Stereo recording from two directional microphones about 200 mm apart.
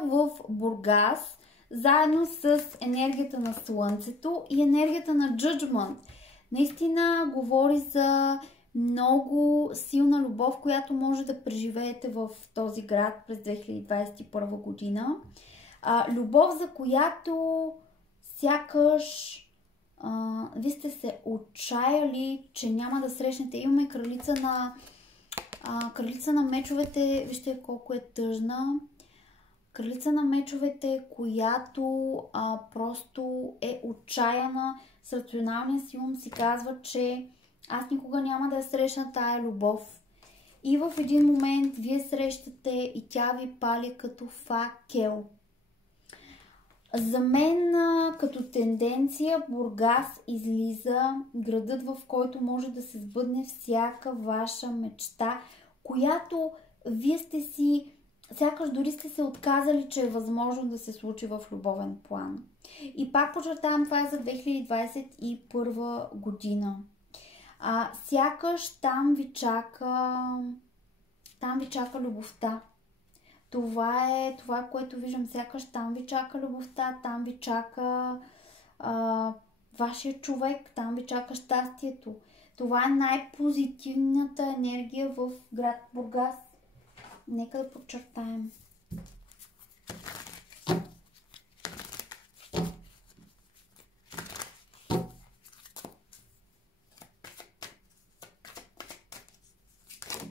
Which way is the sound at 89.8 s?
20° left (ahead or behind).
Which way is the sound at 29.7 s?
30° left (ahead or behind).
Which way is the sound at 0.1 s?
30° left (ahead or behind).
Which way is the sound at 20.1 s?
30° left (ahead or behind).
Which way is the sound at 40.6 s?
30° left (ahead or behind).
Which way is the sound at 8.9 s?
30° left (ahead or behind).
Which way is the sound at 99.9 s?
15° left (ahead or behind).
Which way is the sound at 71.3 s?
30° left (ahead or behind).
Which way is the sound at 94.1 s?
20° left (ahead or behind).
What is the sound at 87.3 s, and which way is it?
Speech, 30° left (ahead or behind).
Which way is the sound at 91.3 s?
20° left (ahead or behind).